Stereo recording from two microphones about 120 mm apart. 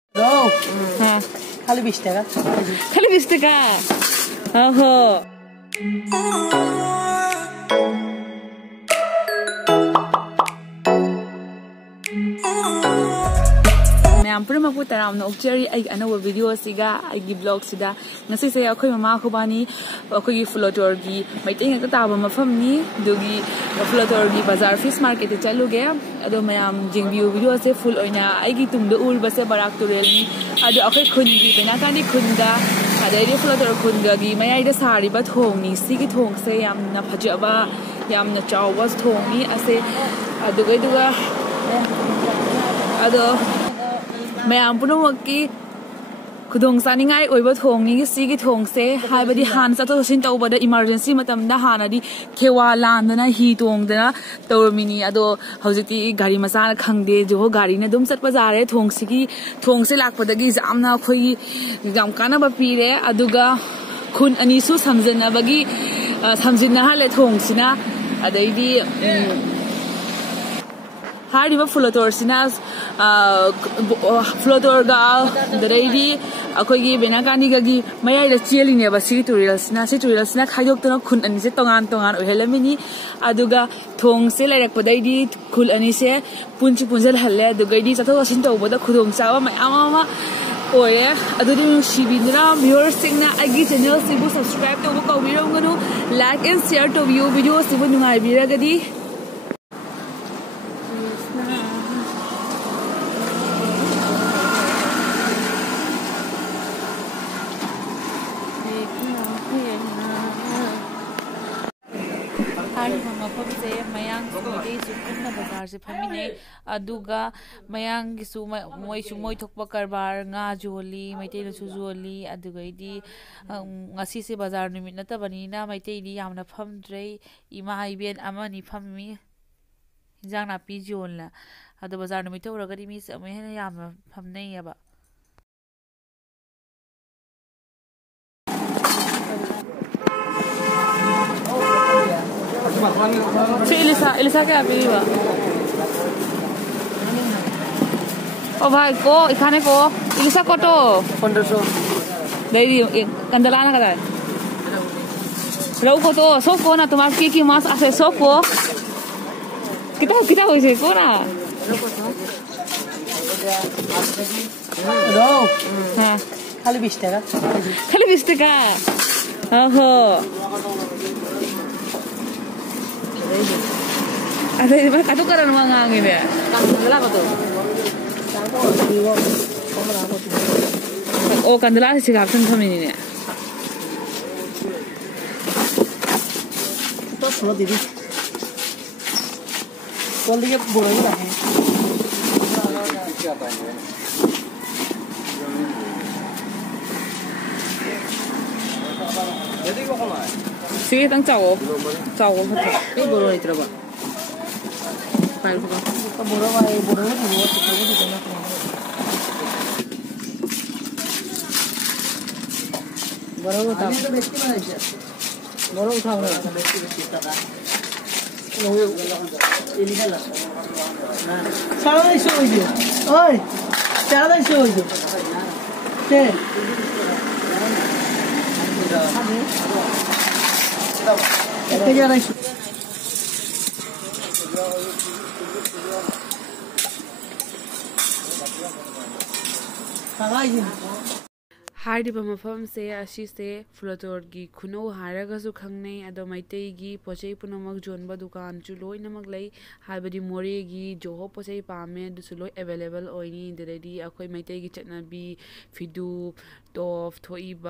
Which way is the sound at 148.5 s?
40° left (ahead or behind).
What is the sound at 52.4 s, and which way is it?
Speech, 30° left (ahead or behind).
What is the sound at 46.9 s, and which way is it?
Speech, 65° left (ahead or behind).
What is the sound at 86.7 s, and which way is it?
Speech, 65° left (ahead or behind).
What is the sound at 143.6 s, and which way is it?
Speech, 40° left (ahead or behind).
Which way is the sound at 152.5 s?
60° left (ahead or behind).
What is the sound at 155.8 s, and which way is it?
Speech, 70° left (ahead or behind).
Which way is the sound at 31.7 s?
55° left (ahead or behind).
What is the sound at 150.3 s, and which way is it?
Speech, 55° left (ahead or behind).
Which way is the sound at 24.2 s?
55° left (ahead or behind).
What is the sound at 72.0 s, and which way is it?
A man's voice, 50° left (ahead or behind).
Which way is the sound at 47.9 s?
65° left (ahead or behind).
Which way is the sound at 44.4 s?
65° left (ahead or behind).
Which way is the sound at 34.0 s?
70° left (ahead or behind).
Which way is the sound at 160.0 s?
55° left (ahead or behind).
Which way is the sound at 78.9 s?
15° left (ahead or behind).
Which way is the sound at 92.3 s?
60° left (ahead or behind).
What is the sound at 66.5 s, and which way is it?
Speech, 35° left (ahead or behind).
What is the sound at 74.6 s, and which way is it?
A man's voice, 50° left (ahead or behind).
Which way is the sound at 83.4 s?
60° left (ahead or behind).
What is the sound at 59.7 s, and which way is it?
Speech, 30° left (ahead or behind).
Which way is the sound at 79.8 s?
35° left (ahead or behind).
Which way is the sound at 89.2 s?
50° left (ahead or behind).